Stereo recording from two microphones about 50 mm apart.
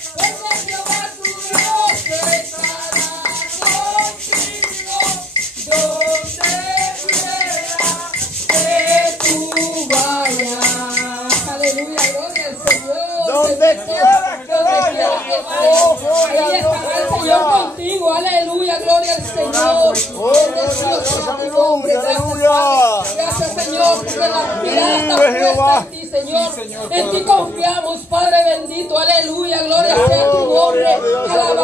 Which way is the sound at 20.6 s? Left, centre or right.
Left.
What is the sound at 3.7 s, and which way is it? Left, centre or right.
Music, centre.